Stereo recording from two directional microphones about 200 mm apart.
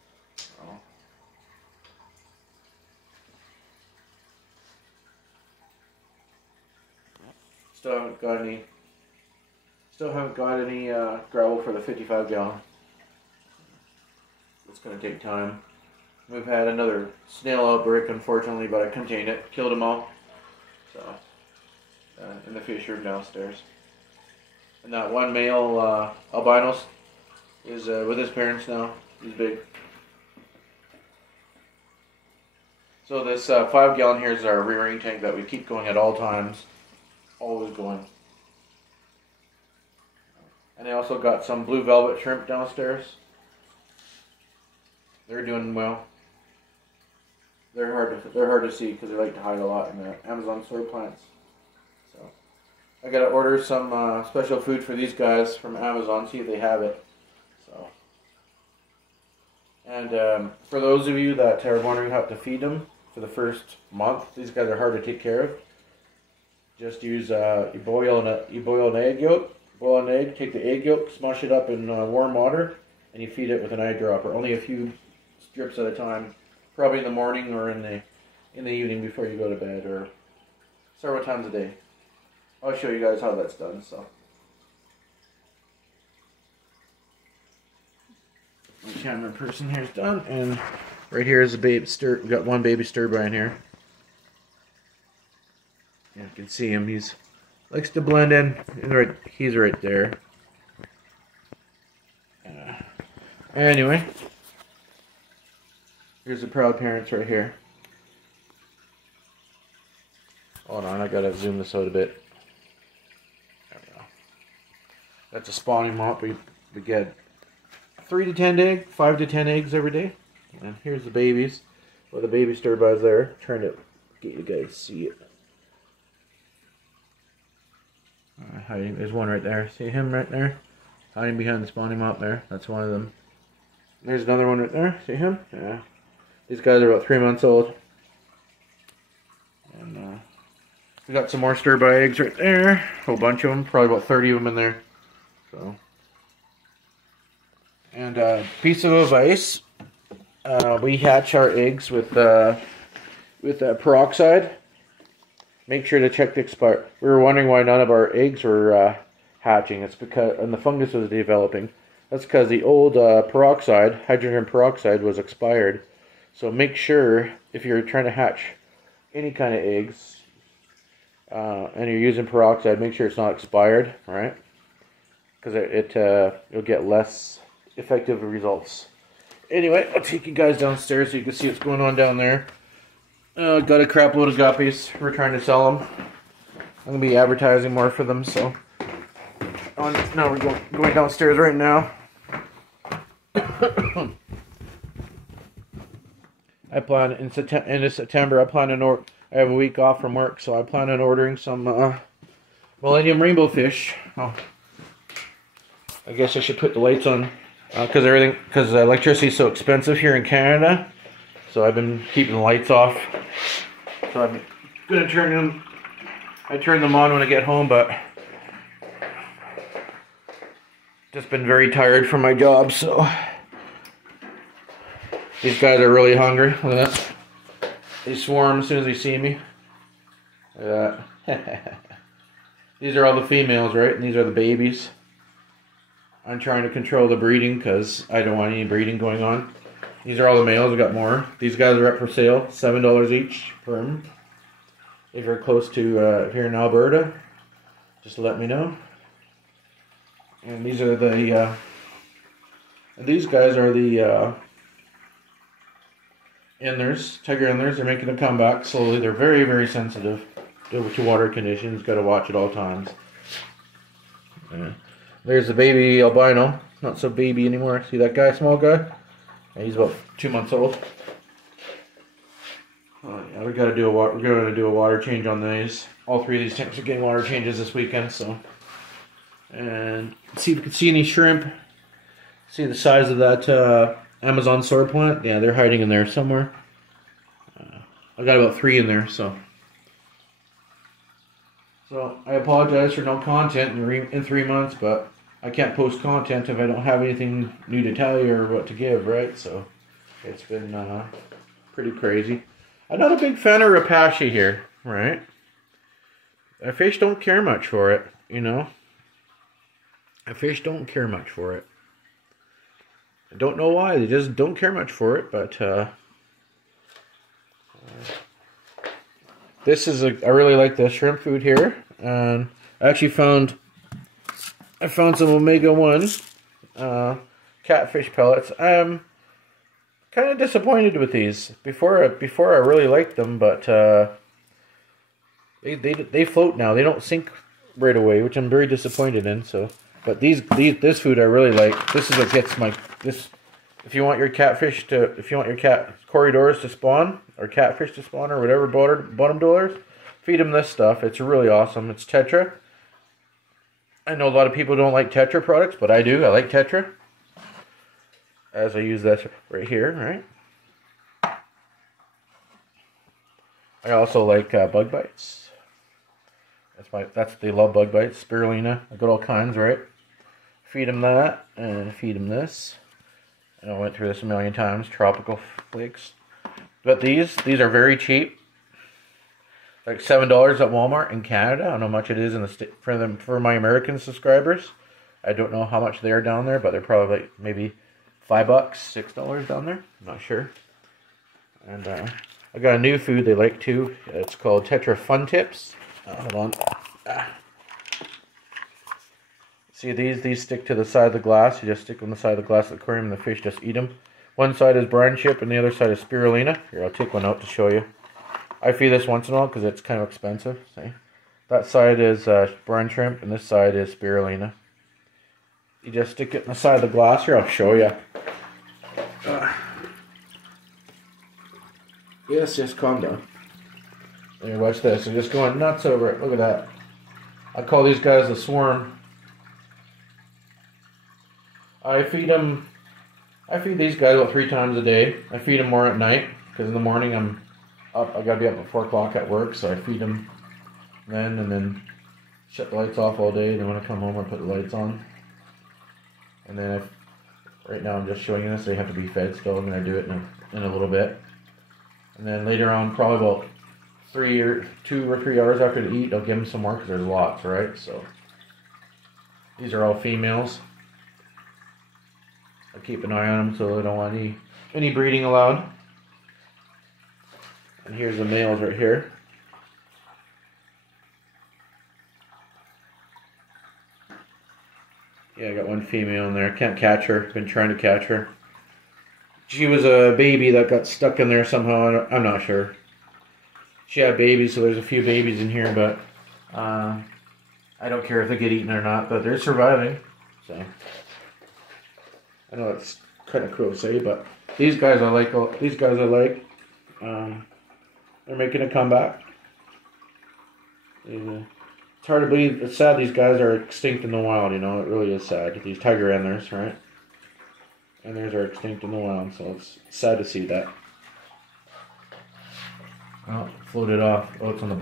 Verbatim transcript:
Ja. Still haven't got any. Still haven't got any uh, gravel for the fifty-five gallon. It's going to take time. We've had another snail outbreak, unfortunately, but I contained it, killed them all. So, uh, in the fish room downstairs. And that one male uh, albinos is uh, with his parents now. He's big. So this uh, five gallon here is our rearing tank that we keep going at all times. Always going. And I also got some blue velvet shrimp downstairs. They're doing well. They're hard to they're hard to see because they like to hide a lot in the Amazon soy plants. So I gotta order some uh, special food for these guys from Amazon, see if they have it. So and um, for those of you that are wondering how to feed them for the first month, these guys are hard to take care of. Just use uh, you boil an you boil an egg yolk, boil an egg, take the egg yolk, smush it up in uh, warm water, and you feed it with an eyedropper. Only a few strips at a time. Probably in the morning or in the in the evening before you go to bed, or several times a day. I'll show you guys how that's done. So my camera person here is done, and right here is a baby stir. We got one baby stir-fry in here. Yeah, you can see him. He's likes to blend in. He's right. He's right there. Uh, anyway. Here's the proud parents right here. Hold on, I gotta zoom this out a bit. There we go. That's a spawning mop. We we get three to ten eggs, five to ten eggs every day. And here's the babies. Well, the baby stir-fry's there. I'm trying to get you guys to see it. Uh, hiding. There's one right there. See him right there? Hiding behind the spawning mop there. That's one of them. There's another one right there. See him? Yeah. These guys are about three months old. And uh, we got some more stir-fry eggs right there. A whole bunch of them. Probably about thirty of them in there. So. And a uh, piece of advice. Uh, we hatch our eggs with uh, with uh, peroxide. Make sure to check the expire. We were wondering why none of our eggs were uh, hatching. It's because, and the fungus was developing. That's because the old uh, peroxide, hydrogen peroxide, was expired. So make sure, if you're trying to hatch any kind of eggs, uh, and you're using peroxide, make sure it's not expired, right? Because it, it uh, you'll get less effective results. Anyway, I'll take you guys downstairs so you can see what's going on down there. Uh, got a crap load of guppies. We're trying to sell them. I'm going to be advertising more for them, so. On, now we're going, going downstairs right now. I plan in September. In September, I plan on or I have a week off from work, so I plan on ordering some uh, Millennium Rainbow fish. Oh, I guess I should put the lights on because uh, everything because electricity is so expensive here in Canada. So I've been keeping the lights off. So I'm gonna turn them. I turn them on when I get home, but just been very tired from my job, so. These guys are really hungry. Look at that. They swarm as soon as they see me. Look at that. These are all the females, right? And these are the babies. I'm trying to control the breeding because I don't want any breeding going on. These are all the males. We got more. These guys are up for sale. seven dollars each per them. If you're close to uh, here in Alberta, just let me know. And these are the. Uh, and these guys are the. Uh, Endlers, tiger endlers, they're making a comeback slowly. They're very, very sensitive to water conditions. Got to watch at all times. Yeah. There's the baby albino. Not so baby anymore. See that guy, small guy? Yeah, he's about two months old. Oh yeah, we gotta do a water. We're going to do a water change on these. All three of these tanks are getting water changes this weekend. So, and see if you can see any shrimp. See the size of that uh, Amazon sword plant? Yeah, they're hiding in there somewhere. Uh, I got about three in there. So, so I apologize for no content in re in three months, but I can't post content if I don't have anything new to tell you or what to give, right? So, it's been uh, pretty crazy. I'm not a big fan of Repashy here, right? I fish don't care much for it, you know? I fish don't care much for it. I don't know why, they just don't care much for it, but uh, uh, this is a, I really like the shrimp food here, and I actually found, I found some Omega one uh, catfish pellets. Um. Kind of disappointed with these. Before, before I really liked them, but uh, they they they float now. They don't sink right away, which I'm very disappointed in. So, but these these this food I really like. This is what gets my this. If you want your catfish to, if you want your cat corridors to spawn or catfish to spawn or whatever bottom bottom dwellers, feed them this stuff. It's really awesome. It's Tetra. I know a lot of people don't like Tetra products, but I do. I like Tetra. As I use this right here, right? I also like uh, bug bites. That's my. That's they love bug bites. Spirulina. I got all kinds, right? Feed them that and feed them this. And I went through this a million times. Tropical flakes. But these, these are very cheap. Like seven dollars at Walmart in Canada. I don't know how much it is in the st for them for my American subscribers. I don't know how much they are down there, but they're probably like maybe. Five bucks, six dollars down there. I'm not sure. And uh, I got a new food they like too. It's called Tetra Fun Tips. Oh, hold on. Ah. See these? These stick to the side of the glass. You just stick on the side of the glass of the aquarium, and the fish just eat them. One side is brine ship, and the other side is spirulina. Here, I'll take one out to show you. I feed this once in a while because it's kind of expensive. See, that side is uh, brine shrimp, and this side is spirulina. You just stick it in the side of the glass. Here, I'll show you. Uh, yes, just calm down. Here, watch this. I'm just going nuts over it. Look at that. I call these guys the swarm. I feed them. I feed these guys about three times a day. I feed them more at night because in the morning I'm up. I gotta be up at four o'clock at work, so I feed them then and then shut the lights off all day. And then when I come home, I put the lights on. And then if, right now I'm just showing you this, they have to be fed still. I'm going to do it in a, in a little bit. And then later on, probably about three or two or three hours after they eat, I'll give them some more because there's lots, right? So these are all females. I keep an eye on them so I don't want any any breeding allowed. And here's the males right here. Yeah, I got one female in there. Can't catch her. Been trying to catch her. She was a baby that got stuck in there somehow. I'm not sure. She had babies, so there's a few babies in here, but uh, I don't care if they get eaten or not, but they're surviving. So I know it's kind of cool to say, but these guys I like. These guys I like. Um, they're making a comeback. They, It's hard to believe. It's sad these guys are extinct in the wild, you know. It really is sad. These tiger antlers, right? Antlers are extinct in the wild, so it's sad to see that. Oh, floated off. Oh, it's on the bottom.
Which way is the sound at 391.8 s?
50° right (ahead or behind).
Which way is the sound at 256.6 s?
35° right (ahead or behind).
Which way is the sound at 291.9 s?
45° right (ahead or behind).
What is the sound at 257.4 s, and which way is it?
Speech, 35° right (ahead or behind).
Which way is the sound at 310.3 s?
40° right (ahead or behind).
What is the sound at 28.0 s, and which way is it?
Speech, 20° right (ahead or behind).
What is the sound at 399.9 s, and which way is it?
Speech, 25° right (ahead or behind).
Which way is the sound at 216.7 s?
5° left (ahead or behind).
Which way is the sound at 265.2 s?
20° right (ahead or behind).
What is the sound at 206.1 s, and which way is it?
Speech, 35° right (ahead or behind).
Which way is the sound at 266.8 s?
45° right (ahead or behind).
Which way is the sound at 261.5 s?
40° right (ahead or behind).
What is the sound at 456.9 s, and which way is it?
Speech, 20° right (ahead or behind).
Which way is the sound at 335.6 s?
45° right (ahead or behind).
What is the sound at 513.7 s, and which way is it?
Speech, 30° right (ahead or behind).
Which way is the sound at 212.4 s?
35° right (ahead or behind).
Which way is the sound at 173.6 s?
5° right (ahead or behind).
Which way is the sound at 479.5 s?
30° right (ahead or behind).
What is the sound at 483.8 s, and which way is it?
Speech, 35° right (ahead or behind).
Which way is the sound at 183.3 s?
45° right (ahead or behind).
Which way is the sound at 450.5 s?
25° right (ahead or behind).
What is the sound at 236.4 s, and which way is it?
Speech, 40° right (ahead or behind).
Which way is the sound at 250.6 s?
35° right (ahead or behind).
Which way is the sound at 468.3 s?
30° right (ahead or behind).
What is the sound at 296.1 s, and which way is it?
Speech, 45° right (ahead or behind).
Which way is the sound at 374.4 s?
25° right (ahead or behind).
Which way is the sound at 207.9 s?
55° right (ahead or behind).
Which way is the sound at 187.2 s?
15° right (ahead or behind).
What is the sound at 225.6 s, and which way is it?
Speech, 45° right (ahead or behind).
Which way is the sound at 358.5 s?
35° right (ahead or behind).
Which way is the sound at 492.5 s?
30° right (ahead or behind).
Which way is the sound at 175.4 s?
10° right (ahead or behind).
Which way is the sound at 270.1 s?
40° right (ahead or behind).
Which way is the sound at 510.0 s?
40° right (ahead or behind).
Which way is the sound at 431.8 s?
25° right (ahead or behind).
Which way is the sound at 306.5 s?
30° right (ahead or behind).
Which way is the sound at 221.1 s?
35° right (ahead or behind).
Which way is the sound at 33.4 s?
25° right (ahead or behind).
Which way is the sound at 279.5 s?
35° right (ahead or behind).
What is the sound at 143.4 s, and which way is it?
Speech, 15° right (ahead or behind).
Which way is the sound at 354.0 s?
35° right (ahead or behind).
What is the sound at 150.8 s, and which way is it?
Speech, 25° right (ahead or behind).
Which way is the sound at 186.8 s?
25° right (ahead or behind).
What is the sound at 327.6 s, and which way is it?
Speech, 35° right (ahead or behind).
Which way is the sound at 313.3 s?
30° right (ahead or behind).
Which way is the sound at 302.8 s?
40° right (ahead or behind).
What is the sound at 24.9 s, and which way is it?
Speech, 25° right (ahead or behind).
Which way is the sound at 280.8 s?
35° right (ahead or behind).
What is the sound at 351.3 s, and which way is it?
Speech, 35° right (ahead or behind).